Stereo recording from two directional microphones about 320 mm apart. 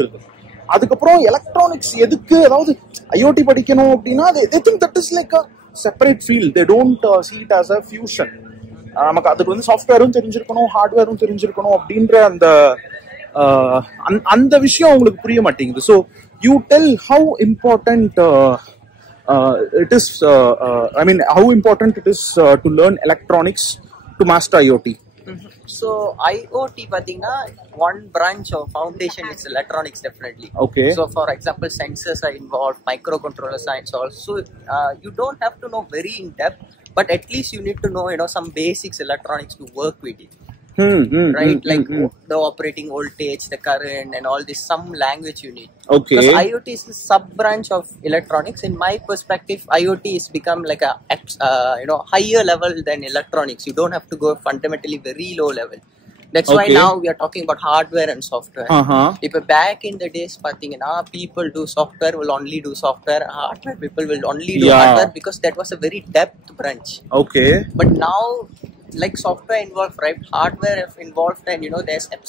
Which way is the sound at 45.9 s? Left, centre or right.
Centre.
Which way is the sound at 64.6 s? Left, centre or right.
Centre.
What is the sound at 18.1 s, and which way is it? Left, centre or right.
A man's voice, centre.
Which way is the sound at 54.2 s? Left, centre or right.
Centre.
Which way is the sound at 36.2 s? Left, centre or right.
Centre.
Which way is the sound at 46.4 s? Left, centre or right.
Centre.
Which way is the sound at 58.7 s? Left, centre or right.
Centre.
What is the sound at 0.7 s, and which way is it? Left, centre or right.
Speech, centre.